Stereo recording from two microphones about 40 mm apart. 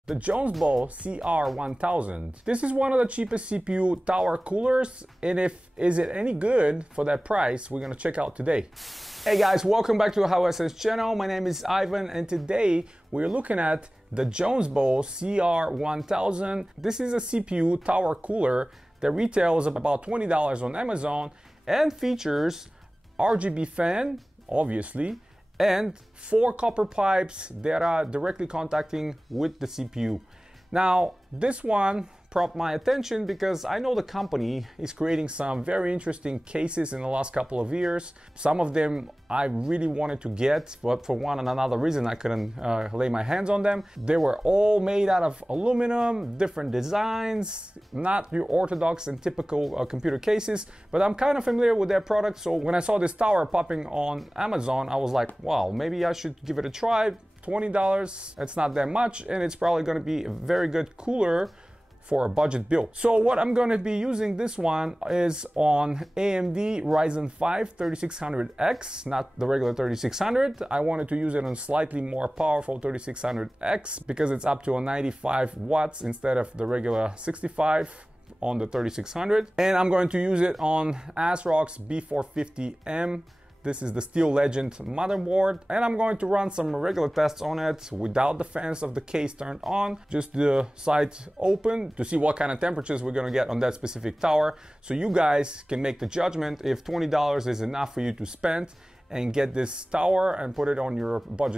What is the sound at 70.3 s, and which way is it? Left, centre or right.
Speech, right.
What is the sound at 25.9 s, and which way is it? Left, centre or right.
Speech, right.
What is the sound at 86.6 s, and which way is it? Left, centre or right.
Speech, centre.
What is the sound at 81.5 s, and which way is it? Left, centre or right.
Speech, right.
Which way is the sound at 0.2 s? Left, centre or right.
Right.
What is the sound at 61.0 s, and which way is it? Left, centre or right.
Speech, right.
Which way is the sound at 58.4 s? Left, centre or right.
Centre.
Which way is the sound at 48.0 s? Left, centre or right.
Right.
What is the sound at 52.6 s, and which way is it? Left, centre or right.
Speech, right.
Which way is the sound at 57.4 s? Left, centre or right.
Right.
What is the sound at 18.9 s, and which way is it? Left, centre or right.
Speech, right.